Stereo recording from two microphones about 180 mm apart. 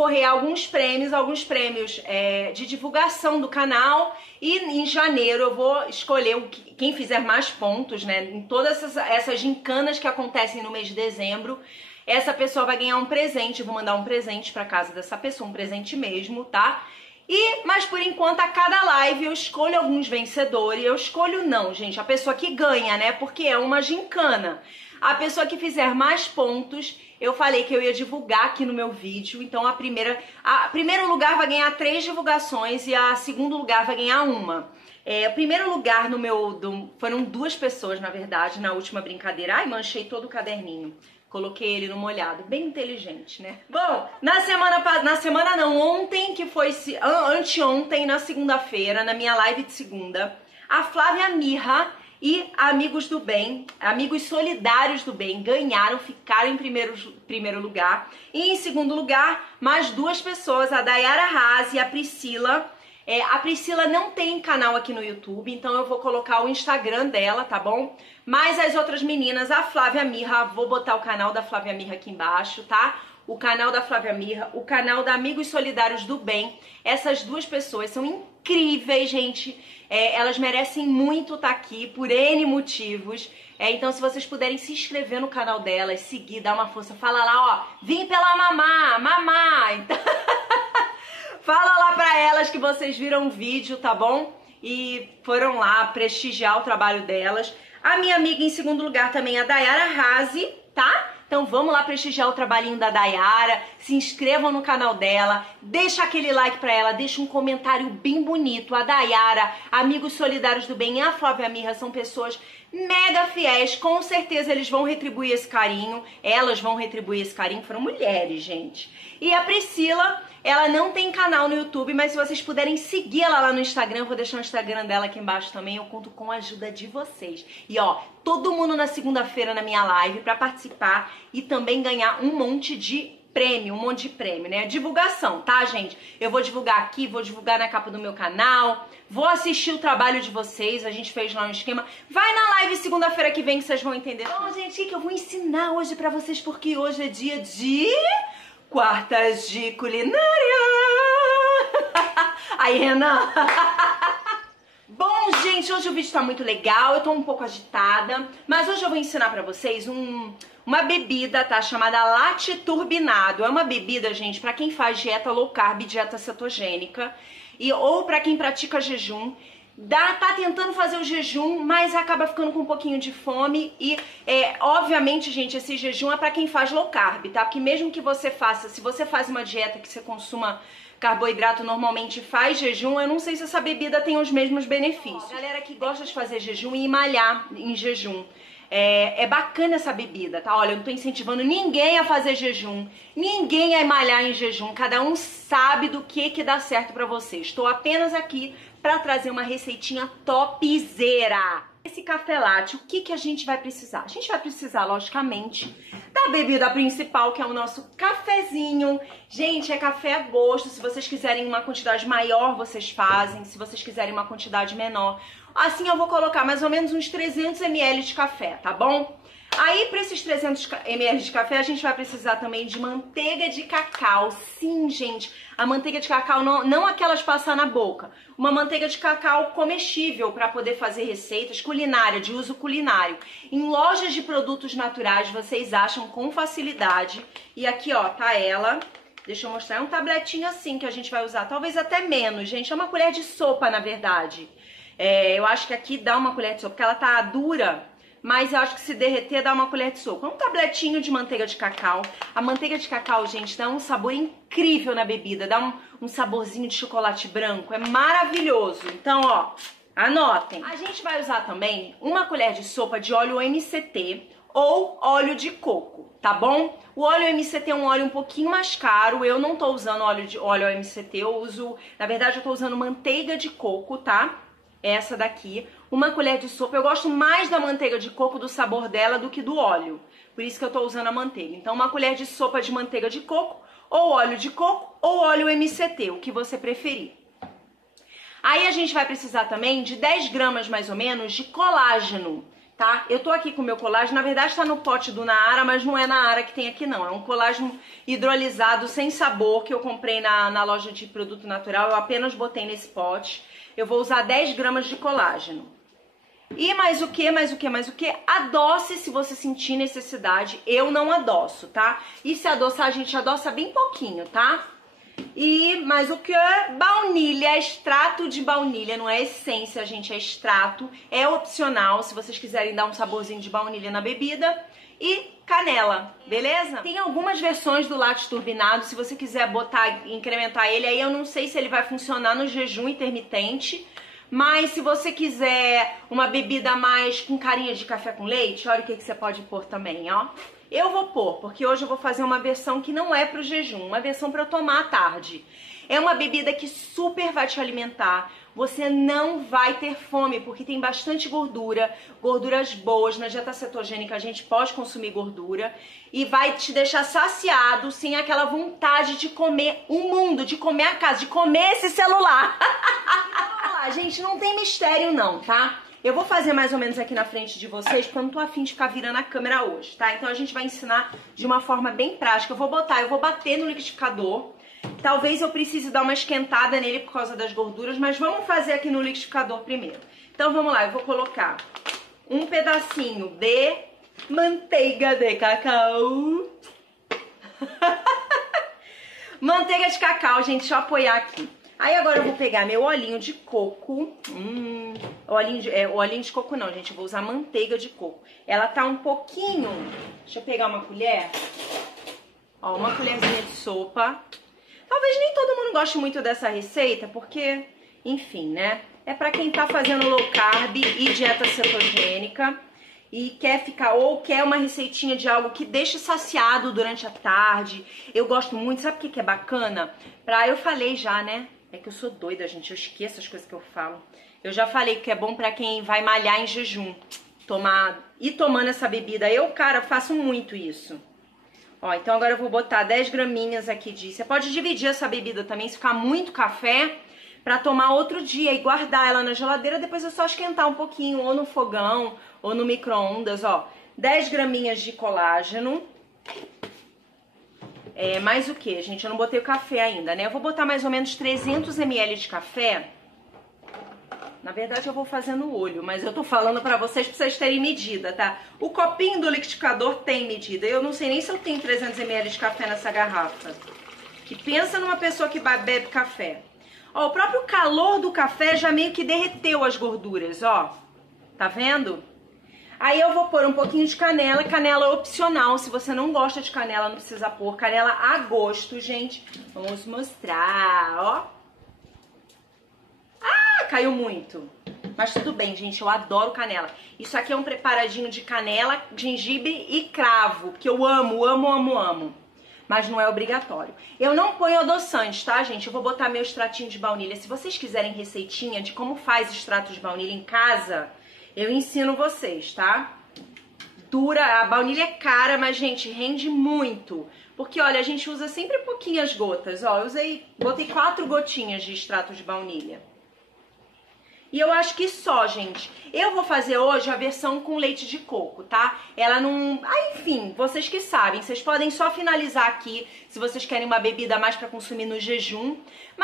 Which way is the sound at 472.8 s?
15° right (ahead or behind).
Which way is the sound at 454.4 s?
15° left (ahead or behind).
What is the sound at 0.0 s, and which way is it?
A woman's voice, centre (ahead or behind).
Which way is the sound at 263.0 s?
5° right (ahead or behind).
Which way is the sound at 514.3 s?
5° right (ahead or behind).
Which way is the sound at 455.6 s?
10° right (ahead or behind).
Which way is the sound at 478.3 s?
20° right (ahead or behind).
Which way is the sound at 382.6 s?
5° right (ahead or behind).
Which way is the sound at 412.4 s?
5° right (ahead or behind).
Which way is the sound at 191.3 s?
5° right (ahead or behind).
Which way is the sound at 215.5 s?
Centre (ahead or behind).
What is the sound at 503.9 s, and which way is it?
A woman's voice, 15° right (ahead or behind).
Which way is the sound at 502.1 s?
10° right (ahead or behind).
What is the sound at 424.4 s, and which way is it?
A woman's voice, 5° left (ahead or behind).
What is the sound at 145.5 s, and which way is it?
A woman's voice, centre (ahead or behind).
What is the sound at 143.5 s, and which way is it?
A woman's voice, centre (ahead or behind).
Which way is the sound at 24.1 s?
5° right (ahead or behind).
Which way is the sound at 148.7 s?
Centre (ahead or behind).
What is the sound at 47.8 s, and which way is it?
A woman's voice, centre (ahead or behind).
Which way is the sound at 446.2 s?
Centre (ahead or behind).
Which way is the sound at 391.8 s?
20° right (ahead or behind).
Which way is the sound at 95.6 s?
5° right (ahead or behind).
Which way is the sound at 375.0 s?
15° left (ahead or behind).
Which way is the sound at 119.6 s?
5° right (ahead or behind).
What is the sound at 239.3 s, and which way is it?
A woman's voice, 5° right (ahead or behind).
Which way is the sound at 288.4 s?
5° right (ahead or behind).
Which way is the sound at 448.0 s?
Centre (ahead or behind).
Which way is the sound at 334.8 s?
5° right (ahead or behind).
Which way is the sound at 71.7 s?
Centre (ahead or behind).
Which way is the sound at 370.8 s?
10° left (ahead or behind).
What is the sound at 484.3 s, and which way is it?
Speech, 15° right (ahead or behind).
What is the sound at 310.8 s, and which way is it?
A woman's voice, centre (ahead or behind).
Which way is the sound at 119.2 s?
5° right (ahead or behind).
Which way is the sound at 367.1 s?
25° right (ahead or behind).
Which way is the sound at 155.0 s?
Centre (ahead or behind).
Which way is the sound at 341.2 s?
5° right (ahead or behind).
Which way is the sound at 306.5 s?
Centre (ahead or behind).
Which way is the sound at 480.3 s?
10° right (ahead or behind).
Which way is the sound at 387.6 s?
Centre (ahead or behind).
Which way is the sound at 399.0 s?
20° left (ahead or behind).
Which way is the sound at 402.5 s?
20° left (ahead or behind).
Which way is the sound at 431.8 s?
5° right (ahead or behind).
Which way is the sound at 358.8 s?
Centre (ahead or behind).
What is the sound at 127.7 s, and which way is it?
A woman's voice, 5° right (ahead or behind).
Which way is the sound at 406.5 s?
Centre (ahead or behind).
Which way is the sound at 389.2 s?
Centre (ahead or behind).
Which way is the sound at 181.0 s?
Centre (ahead or behind).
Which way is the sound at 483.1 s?
Centre (ahead or behind).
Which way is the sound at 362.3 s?
Centre (ahead or behind).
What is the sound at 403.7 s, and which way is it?
Speech, centre (ahead or behind).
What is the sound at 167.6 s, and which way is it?
A woman's voice, centre (ahead or behind).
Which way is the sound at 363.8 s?
20° right (ahead or behind).